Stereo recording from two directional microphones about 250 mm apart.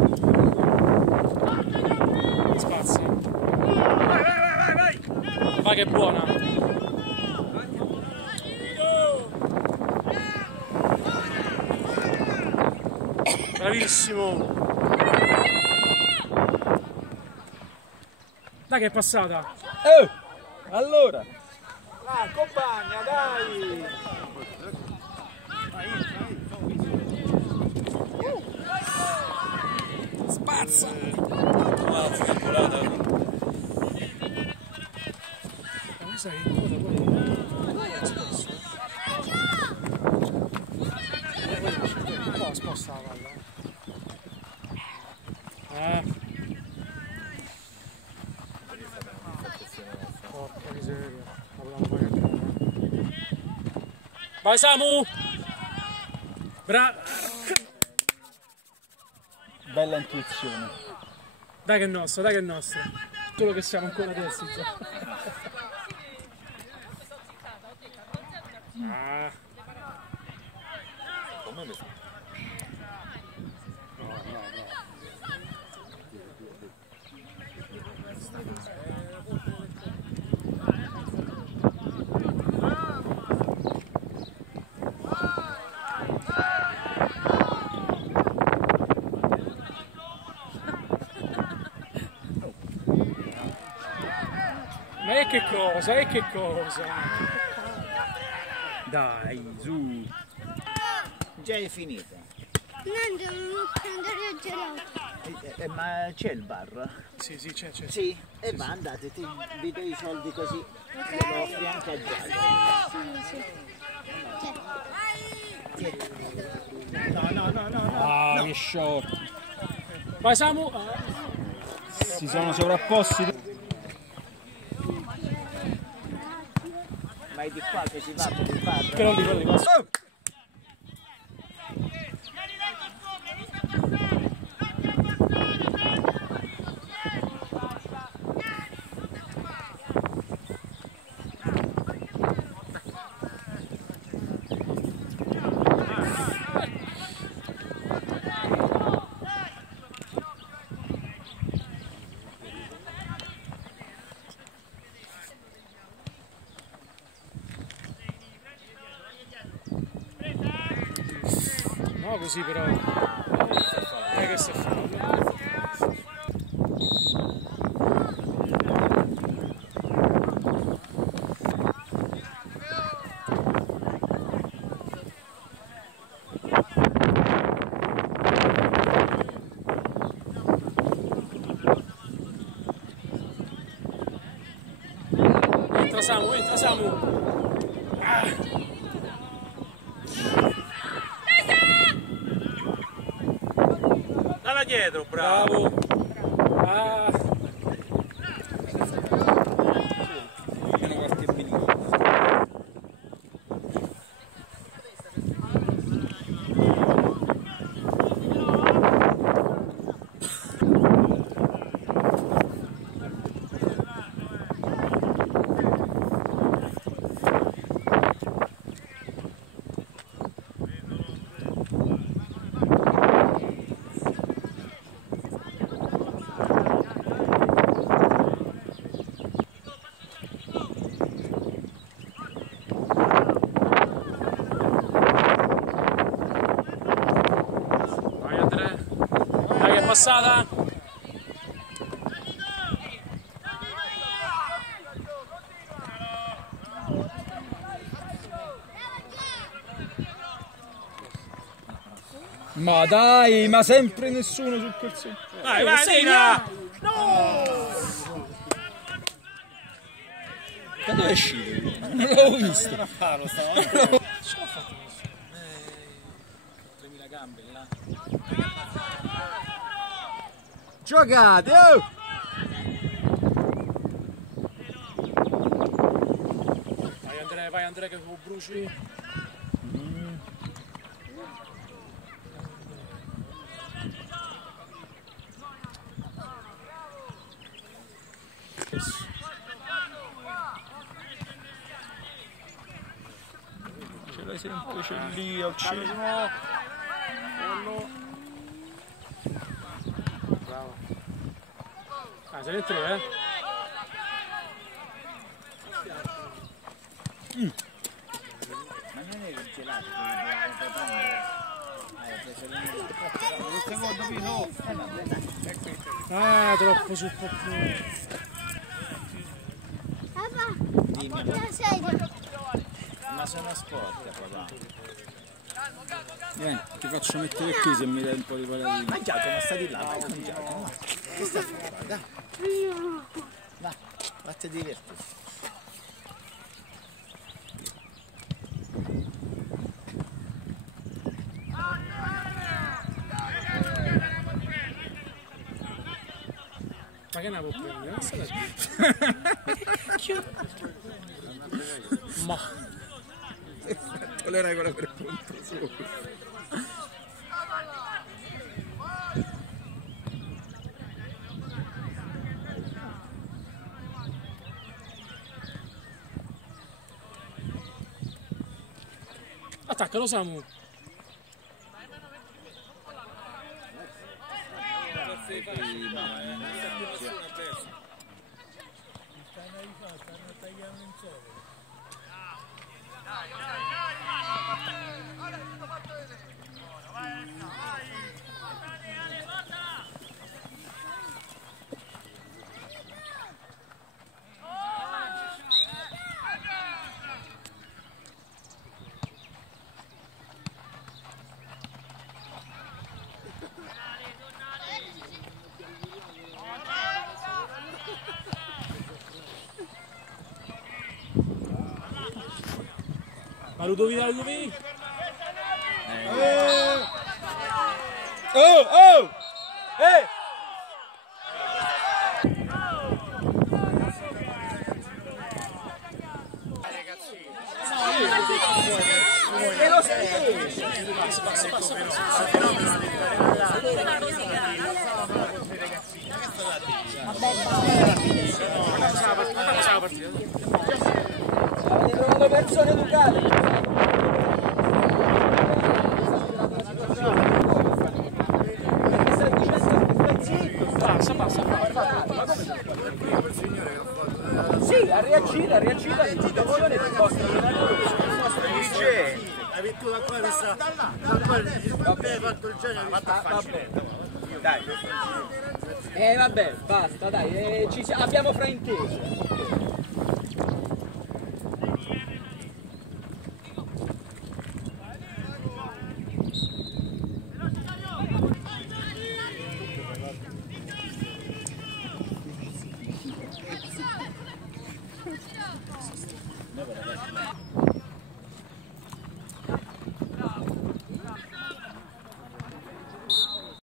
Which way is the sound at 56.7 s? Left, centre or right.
Right.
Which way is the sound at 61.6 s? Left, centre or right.
Right.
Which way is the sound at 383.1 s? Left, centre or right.
Centre.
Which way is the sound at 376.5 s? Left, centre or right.
Centre.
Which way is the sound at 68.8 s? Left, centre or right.
Right.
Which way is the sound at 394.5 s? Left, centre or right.
Centre.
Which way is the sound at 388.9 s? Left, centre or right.
Centre.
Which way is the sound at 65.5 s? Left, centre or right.
Left.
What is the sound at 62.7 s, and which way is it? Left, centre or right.
Speech, left.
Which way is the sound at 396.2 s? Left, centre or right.
Right.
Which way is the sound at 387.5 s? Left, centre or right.
Left.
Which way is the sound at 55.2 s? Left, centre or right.
Left.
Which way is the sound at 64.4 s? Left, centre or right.
Centre.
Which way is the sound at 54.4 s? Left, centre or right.
Centre.